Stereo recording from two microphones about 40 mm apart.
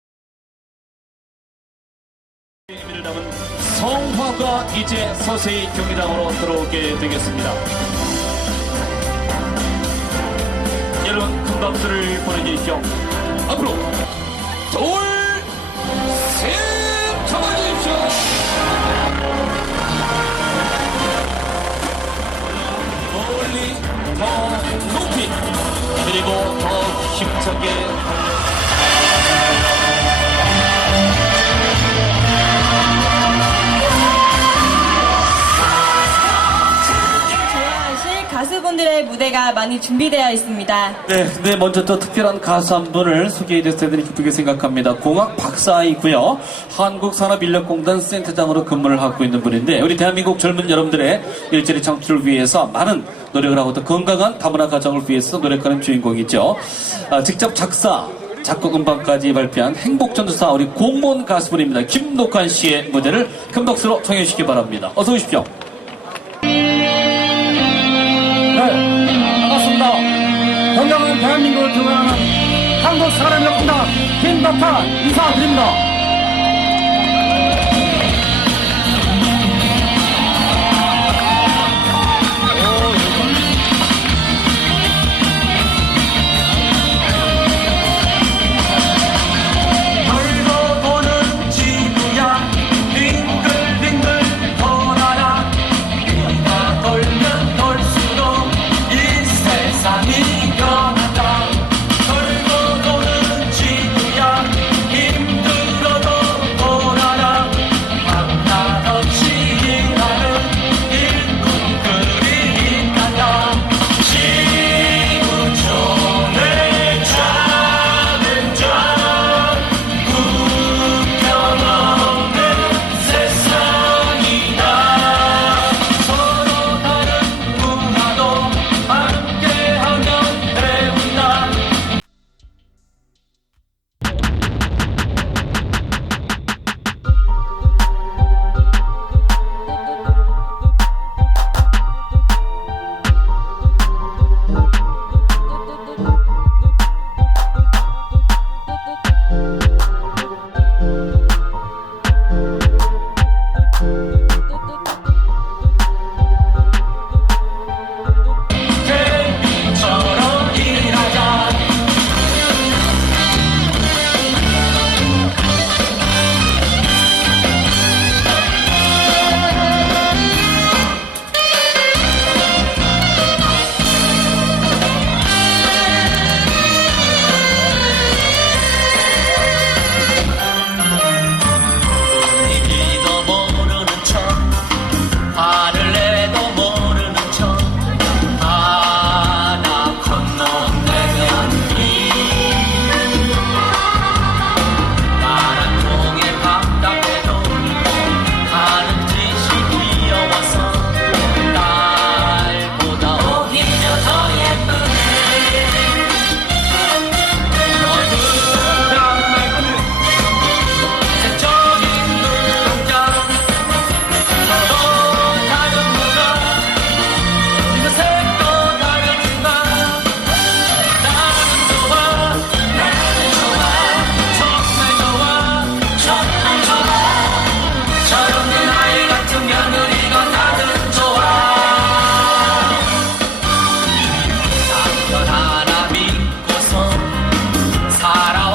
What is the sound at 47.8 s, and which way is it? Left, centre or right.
A man's voice, right.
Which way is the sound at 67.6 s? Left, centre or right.
Right.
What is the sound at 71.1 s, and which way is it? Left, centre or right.
Music, right.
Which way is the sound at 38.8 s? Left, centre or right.
Right.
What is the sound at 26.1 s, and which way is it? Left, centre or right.
Music, centre.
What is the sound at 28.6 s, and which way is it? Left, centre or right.
Music, right.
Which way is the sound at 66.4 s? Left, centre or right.
Right.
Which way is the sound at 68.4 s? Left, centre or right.
Right.